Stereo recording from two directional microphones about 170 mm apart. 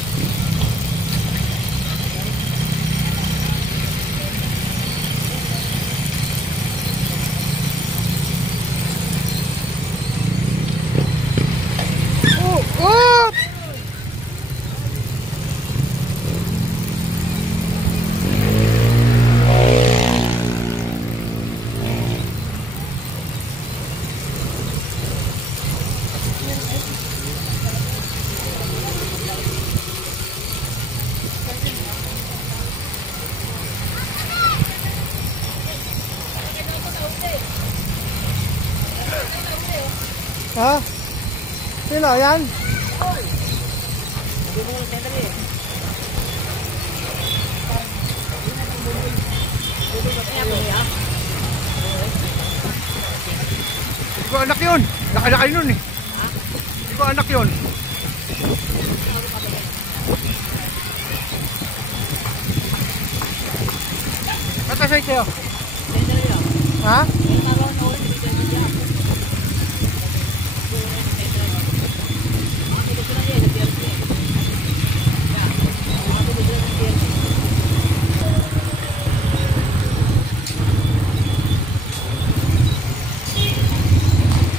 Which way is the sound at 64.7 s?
15° left (ahead or behind).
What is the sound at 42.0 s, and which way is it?
Vehicle, 20° left (ahead or behind).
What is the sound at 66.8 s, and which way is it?
Speech, 20° left (ahead or behind).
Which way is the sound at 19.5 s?
40° left (ahead or behind).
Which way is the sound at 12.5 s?
25° right (ahead or behind).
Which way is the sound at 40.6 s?
20° left (ahead or behind).